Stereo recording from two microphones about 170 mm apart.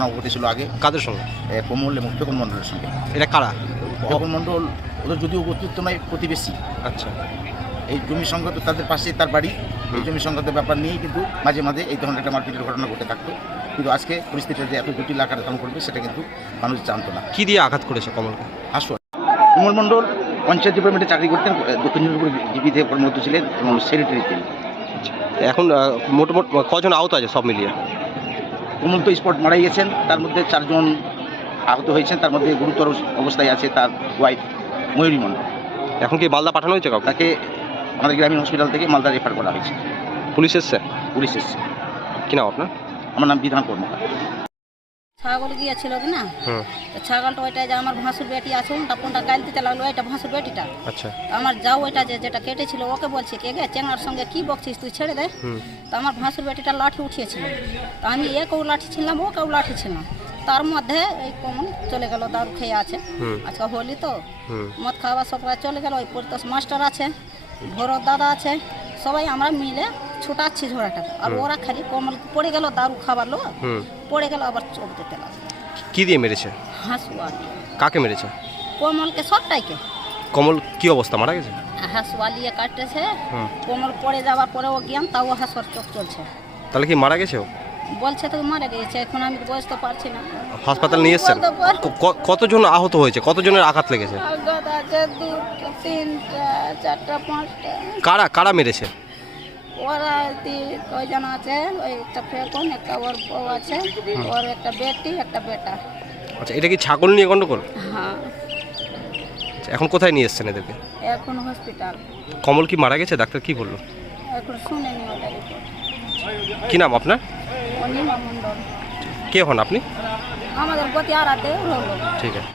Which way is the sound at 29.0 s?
10° left (ahead or behind).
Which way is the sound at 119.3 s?
5° right (ahead or behind).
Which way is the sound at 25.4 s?
Centre (ahead or behind).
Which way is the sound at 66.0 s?
30° right (ahead or behind).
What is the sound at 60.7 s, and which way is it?
Speech, centre (ahead or behind).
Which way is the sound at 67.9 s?
30° right (ahead or behind).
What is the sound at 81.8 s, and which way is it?
Speech, centre (ahead or behind).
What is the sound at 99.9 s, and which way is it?
Speech, centre (ahead or behind).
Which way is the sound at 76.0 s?
Centre (ahead or behind).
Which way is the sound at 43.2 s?
35° left (ahead or behind).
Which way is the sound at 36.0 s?
Centre (ahead or behind).